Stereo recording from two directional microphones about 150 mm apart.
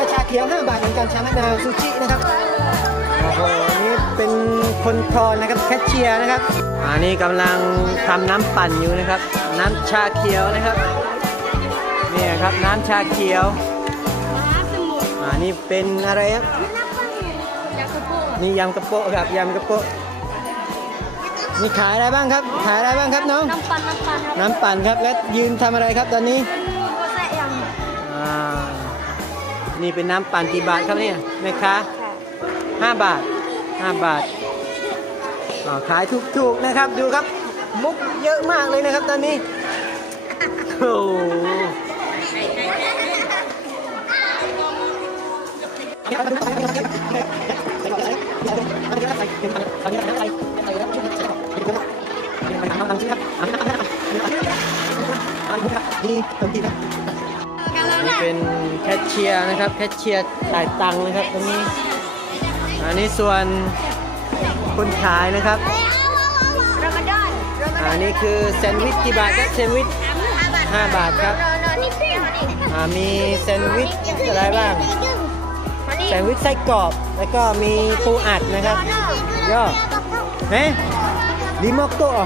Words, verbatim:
ชาเขียวห้าบาทเหมือนกันชามะนาวซูชินะครับโอ้โหนี่เป็นคนคอนนะครับแคชเชียร์นะครับอันนี้กำลังทำน้ำปั่นอยู่นะครับน้ำชาเขียวนะครับนี่ครับน้ำชาเขียวอันนี้เป็นอะไรครับนี่ยำกระโปะครับยำกระโปะมีขายอะไรบ้างครับขายอะไรบ้างครับน้องน้ำปั่นน้ำปั่นน้ำปั่นครับและยืนทำอะไรครับตอนนี้ก็แซ่ยำอ่านี่เป็นน้ำปั่นกี่บาทครับเนี่ยแม่ค้าห้าบาทห้าบาทอ๋อขายถูกๆนะครับดูครับมุกเยอะมากเลยนะครับตอนนี้โอ้นี่เป็นแคชเชียร์นะครับแคชเชียร์จ่ายตังค์นะครับตรงนี้อันนี้ส่วนคนขายนะครับอันนี้คือแซนด์วิชกี่บาทครับแซนด์วิชห้าบาทครับมีแซนด์วิชอะไรบ้างแซนด์วิชไส้กรอบแล้วก็มีปูอัดนะครับย่อเฮ้ยลิโมโต้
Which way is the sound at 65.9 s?
35° left (ahead or behind).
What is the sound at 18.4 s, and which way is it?
Speech, 15° right (ahead or behind).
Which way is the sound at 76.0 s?
10° right (ahead or behind).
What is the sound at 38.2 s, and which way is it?
Speech, 10° right (ahead or behind).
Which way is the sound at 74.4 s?
10° right (ahead or behind).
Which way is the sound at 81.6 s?
15° right (ahead or behind).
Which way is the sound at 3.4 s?
45° left (ahead or behind).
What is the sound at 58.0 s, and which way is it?
Music, 10° left (ahead or behind).